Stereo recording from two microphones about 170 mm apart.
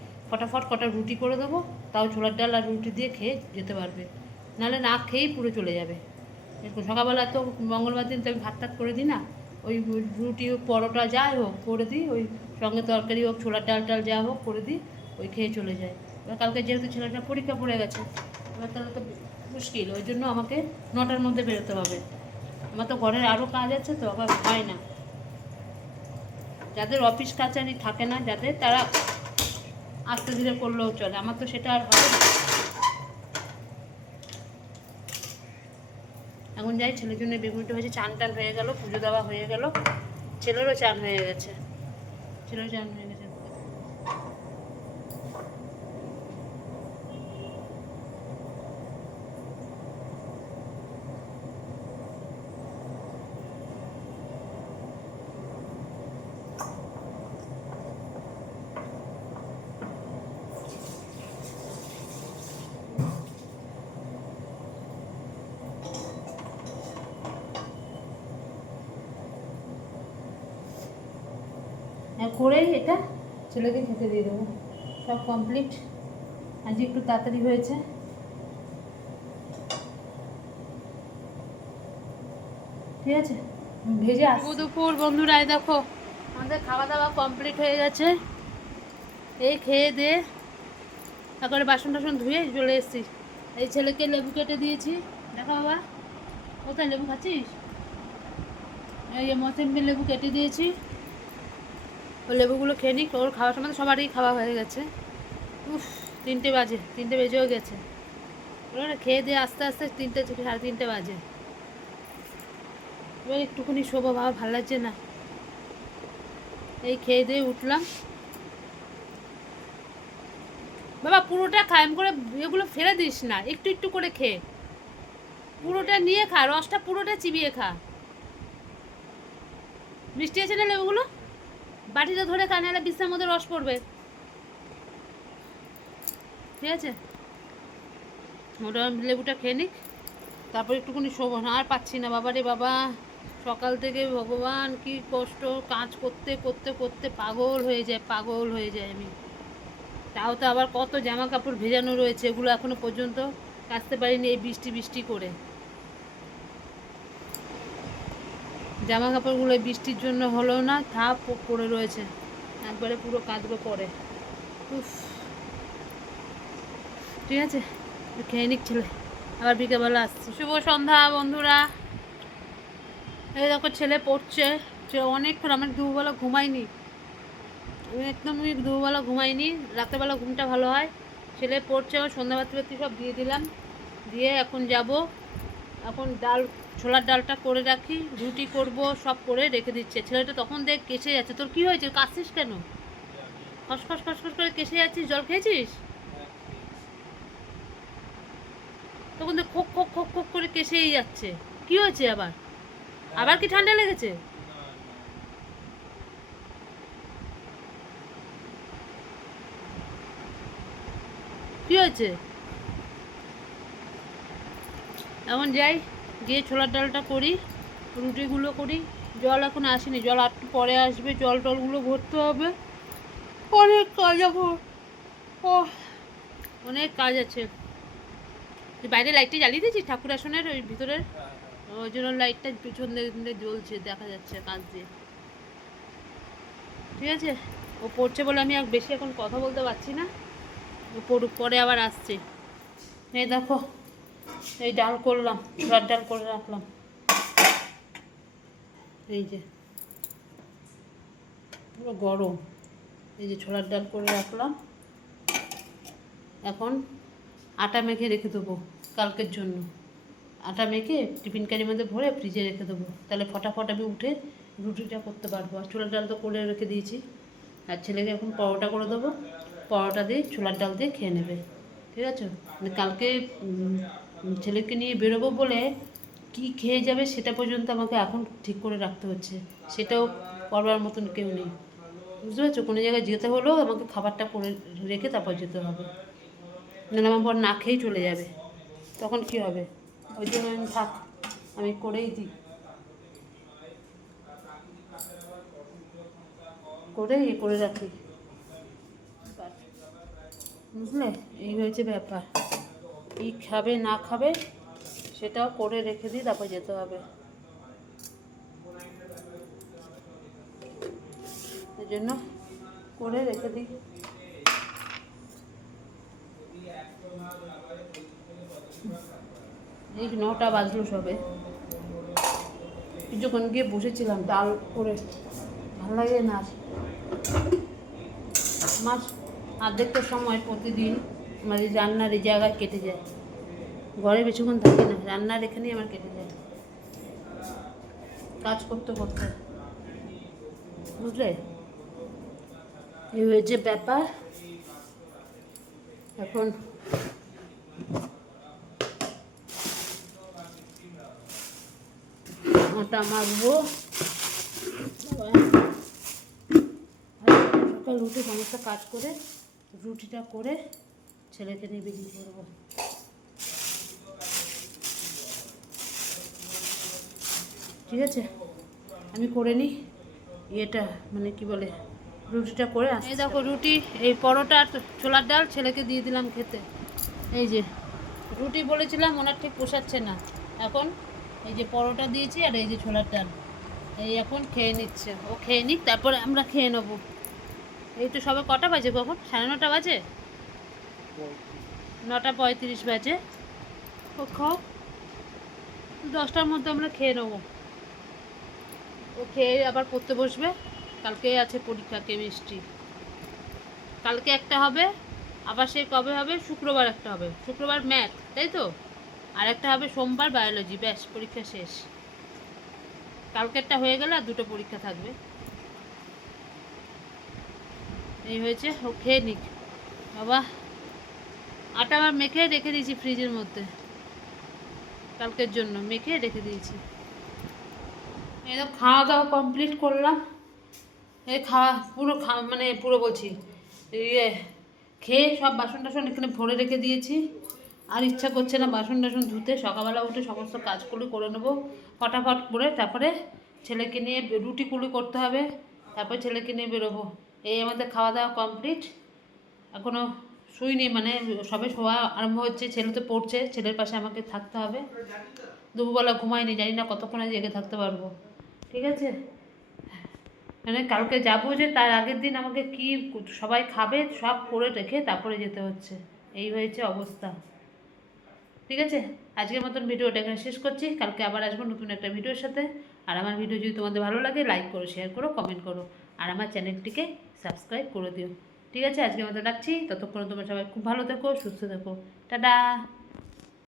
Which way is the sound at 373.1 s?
10° left (ahead or behind).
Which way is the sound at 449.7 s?
Centre (ahead or behind).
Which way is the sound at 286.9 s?
Centre (ahead or behind).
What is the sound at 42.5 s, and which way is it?
A woman's voice, 15° right (ahead or behind).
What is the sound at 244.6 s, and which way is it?
Speech, 5° right (ahead or behind).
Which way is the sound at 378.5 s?
30° left (ahead or behind).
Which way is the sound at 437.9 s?
5° left (ahead or behind).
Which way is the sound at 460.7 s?
5° right (ahead or behind).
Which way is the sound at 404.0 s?
5° left (ahead or behind).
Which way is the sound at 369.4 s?
5° right (ahead or behind).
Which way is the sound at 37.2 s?
5° right (ahead or behind).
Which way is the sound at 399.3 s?
Centre (ahead or behind).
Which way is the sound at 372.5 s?
5° right (ahead or behind).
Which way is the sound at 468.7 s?
5° right (ahead or behind).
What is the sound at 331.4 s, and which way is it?
A woman's voice, 15° right (ahead or behind).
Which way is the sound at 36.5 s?
10° left (ahead or behind).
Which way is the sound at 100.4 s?
20° left (ahead or behind).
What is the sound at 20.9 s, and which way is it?
A woman's voice, 5° left (ahead or behind).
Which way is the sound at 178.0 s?
5° left (ahead or behind).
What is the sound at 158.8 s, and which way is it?
Speech, centre (ahead or behind).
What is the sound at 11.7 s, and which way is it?
A woman's voice, 10° left (ahead or behind).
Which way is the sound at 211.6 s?
5° right (ahead or behind).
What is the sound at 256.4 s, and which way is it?
Speech, 10° left (ahead or behind).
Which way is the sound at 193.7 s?
5° right (ahead or behind).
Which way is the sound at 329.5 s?
10° right (ahead or behind).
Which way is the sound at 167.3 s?
5° right (ahead or behind).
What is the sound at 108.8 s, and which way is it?
Speech, centre (ahead or behind).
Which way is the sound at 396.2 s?
5° left (ahead or behind).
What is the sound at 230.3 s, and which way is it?
Speech, centre (ahead or behind).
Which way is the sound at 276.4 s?
5° left (ahead or behind).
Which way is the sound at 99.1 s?
45° left (ahead or behind).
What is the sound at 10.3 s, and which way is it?
A woman's voice, 5° left (ahead or behind).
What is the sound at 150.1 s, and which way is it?
Speech, 5° right (ahead or behind).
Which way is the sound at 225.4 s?
Centre (ahead or behind).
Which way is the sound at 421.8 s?
5° left (ahead or behind).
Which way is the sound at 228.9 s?
Centre (ahead or behind).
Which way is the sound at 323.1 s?
Centre (ahead or behind).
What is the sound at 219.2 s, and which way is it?
Speech, 5° right (ahead or behind).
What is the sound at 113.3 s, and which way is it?
Speech, centre (ahead or behind).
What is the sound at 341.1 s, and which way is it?
A woman's voice, 15° right (ahead or behind).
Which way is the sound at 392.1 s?
5° left (ahead or behind).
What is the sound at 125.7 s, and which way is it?
Speech, centre (ahead or behind).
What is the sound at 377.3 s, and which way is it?
Speech, 10° left (ahead or behind).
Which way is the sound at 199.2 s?
10° right (ahead or behind).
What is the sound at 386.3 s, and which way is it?
Speech, 15° left (ahead or behind).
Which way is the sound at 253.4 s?
20° left (ahead or behind).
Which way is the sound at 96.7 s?
45° left (ahead or behind).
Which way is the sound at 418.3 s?
5° left (ahead or behind).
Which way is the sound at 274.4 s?
5° left (ahead or behind).